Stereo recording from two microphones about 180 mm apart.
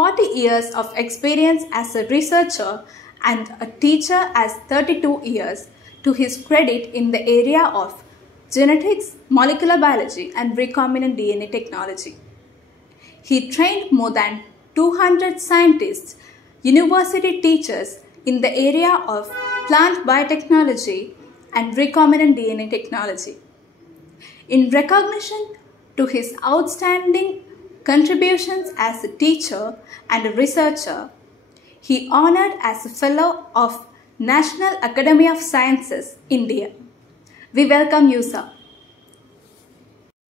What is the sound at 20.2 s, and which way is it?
A woman's voice, 20° left (ahead or behind).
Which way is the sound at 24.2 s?
15° left (ahead or behind).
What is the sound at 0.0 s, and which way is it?
A woman's voice, 15° left (ahead or behind).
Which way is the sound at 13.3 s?
15° left (ahead or behind).